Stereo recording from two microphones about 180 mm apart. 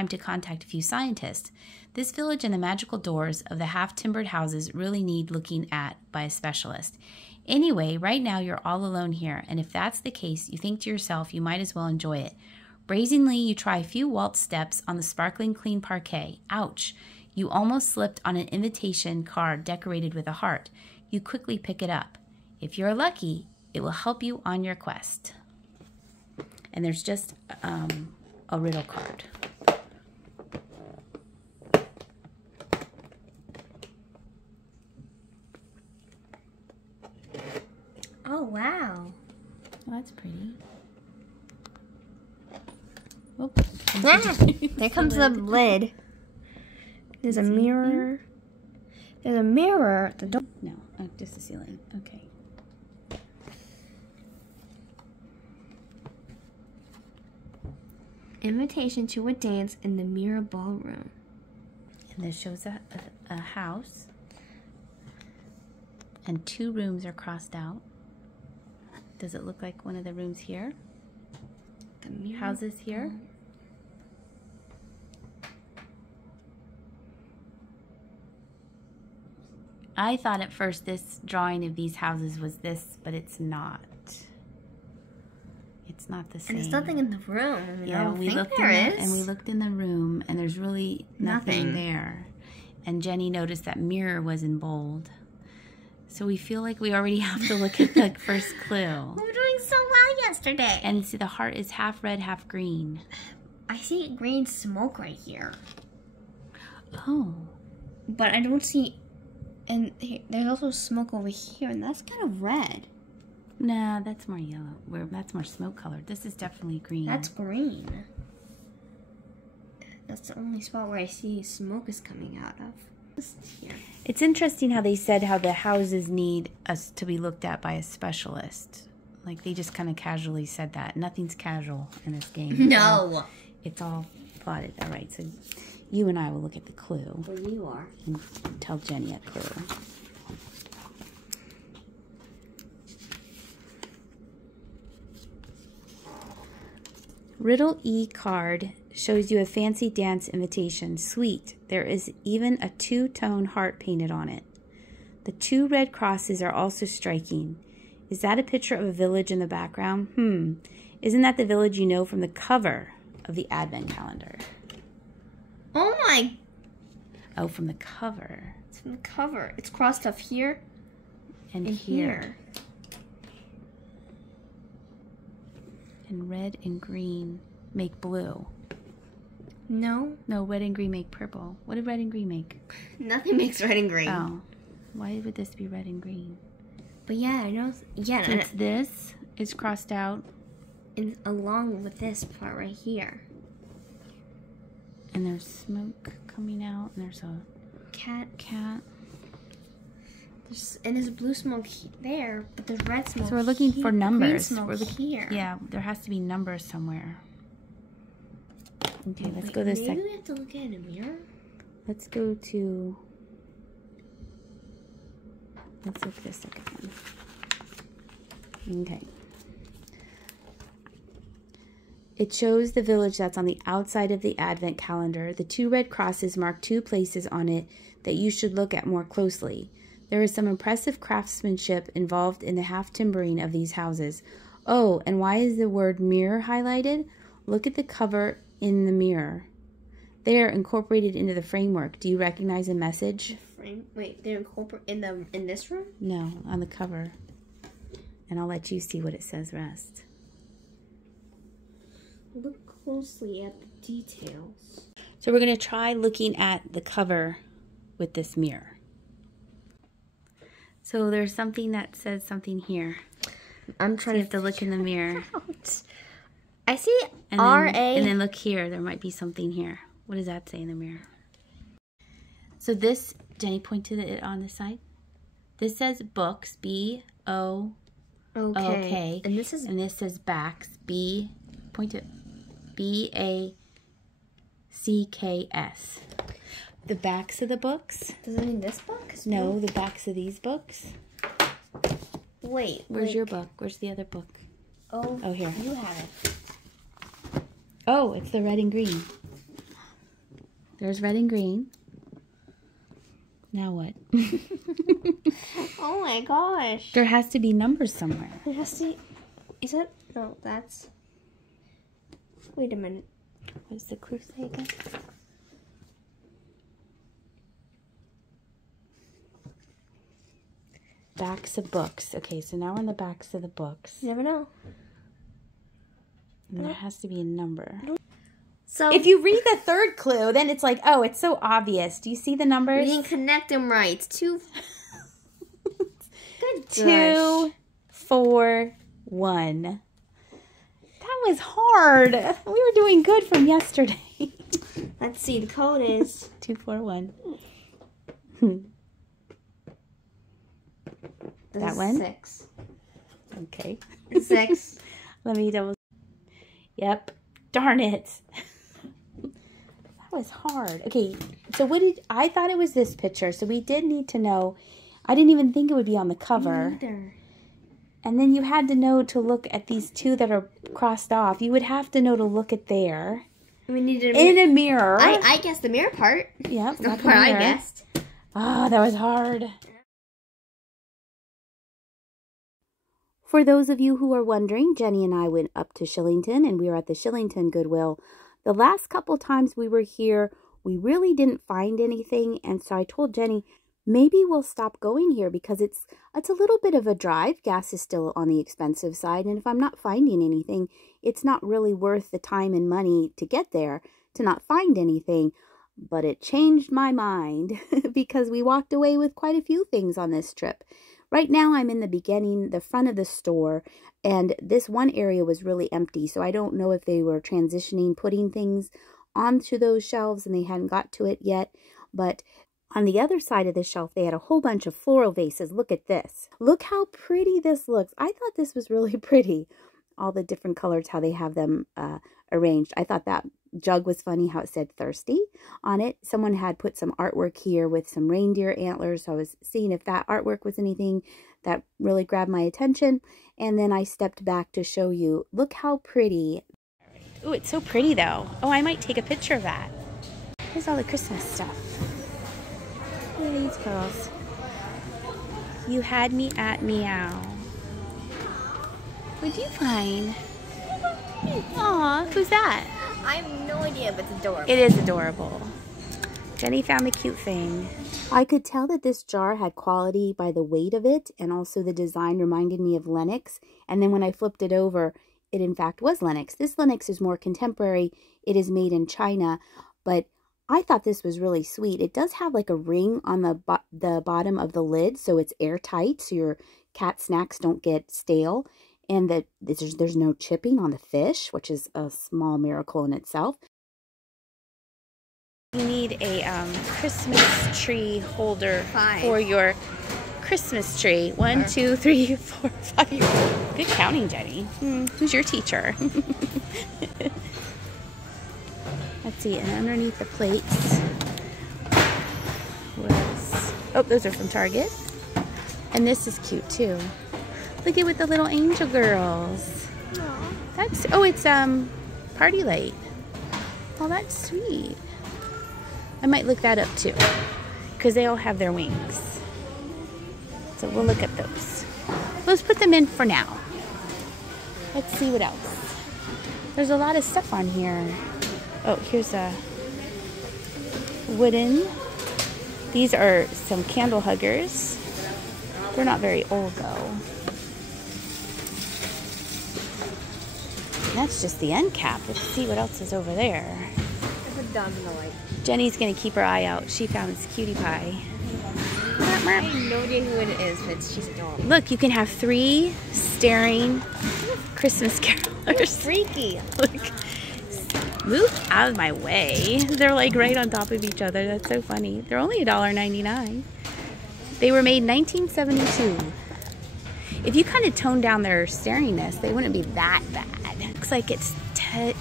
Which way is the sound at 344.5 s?
65° left (ahead or behind).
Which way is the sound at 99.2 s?
90° right.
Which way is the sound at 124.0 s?
10° left (ahead or behind).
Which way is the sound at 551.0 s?
20° right (ahead or behind).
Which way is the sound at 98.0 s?
Centre (ahead or behind).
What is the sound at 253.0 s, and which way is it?
Speech, 90° right.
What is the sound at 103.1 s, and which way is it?
A woman's voice, 90° right.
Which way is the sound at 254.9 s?
40° right (ahead or behind).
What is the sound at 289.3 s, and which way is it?
Speech, 40° right (ahead or behind).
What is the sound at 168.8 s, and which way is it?
Speech, 65° right (ahead or behind).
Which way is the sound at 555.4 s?
Centre (ahead or behind).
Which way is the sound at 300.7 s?
20° right (ahead or behind).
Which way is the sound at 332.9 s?
60° left (ahead or behind).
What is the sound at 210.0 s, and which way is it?
A woman's voice, 90° right.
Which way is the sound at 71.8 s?
50° right (ahead or behind).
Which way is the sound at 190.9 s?
50° right (ahead or behind).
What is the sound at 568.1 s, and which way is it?
Speech, 5° left (ahead or behind).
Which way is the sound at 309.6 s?
55° left (ahead or behind).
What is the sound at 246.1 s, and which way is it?
A woman's voice, 30° right (ahead or behind).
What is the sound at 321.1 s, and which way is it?
Speech, 20° right (ahead or behind).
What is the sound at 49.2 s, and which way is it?
A woman's voice, 40° right (ahead or behind).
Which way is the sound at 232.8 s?
20° right (ahead or behind).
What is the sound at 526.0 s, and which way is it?
Speech, 25° right (ahead or behind).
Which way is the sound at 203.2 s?
25° right (ahead or behind).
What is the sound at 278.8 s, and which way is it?
A woman's voice, 30° right (ahead or behind).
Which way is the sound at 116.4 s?
5° left (ahead or behind).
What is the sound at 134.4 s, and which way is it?
Speech, 15° right (ahead or behind).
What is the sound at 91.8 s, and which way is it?
Speech, 15° left (ahead or behind).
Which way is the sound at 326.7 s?
20° right (ahead or behind).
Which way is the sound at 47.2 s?
45° right (ahead or behind).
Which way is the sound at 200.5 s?
70° right (ahead or behind).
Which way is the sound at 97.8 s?
80° right.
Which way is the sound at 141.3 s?
15° right (ahead or behind).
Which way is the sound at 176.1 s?
5° left (ahead or behind).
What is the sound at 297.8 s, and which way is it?
Speech, 35° right (ahead or behind).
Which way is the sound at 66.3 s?
Centre (ahead or behind).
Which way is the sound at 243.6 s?
90° right.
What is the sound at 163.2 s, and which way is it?
Speech, 15° right (ahead or behind).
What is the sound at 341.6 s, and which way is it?
Speech, 5° right (ahead or behind).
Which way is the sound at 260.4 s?
5° right (ahead or behind).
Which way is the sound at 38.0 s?
65° right (ahead or behind).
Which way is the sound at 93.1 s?
Centre (ahead or behind).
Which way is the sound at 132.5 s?
75° right (ahead or behind).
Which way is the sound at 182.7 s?
55° right (ahead or behind).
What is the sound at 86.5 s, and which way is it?
A woman's voice, 90° right.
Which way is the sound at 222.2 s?
20° right (ahead or behind).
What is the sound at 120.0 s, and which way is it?
Speech, 85° right.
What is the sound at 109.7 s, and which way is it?
Speech, 40° right (ahead or behind).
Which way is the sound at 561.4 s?
10° right (ahead or behind).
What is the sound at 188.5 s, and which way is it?
A woman's voice, 10° left (ahead or behind).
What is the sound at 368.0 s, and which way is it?
A woman's voice, 15° right (ahead or behind).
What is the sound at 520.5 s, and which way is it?
Speech, 20° right (ahead or behind).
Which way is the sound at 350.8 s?
5° left (ahead or behind).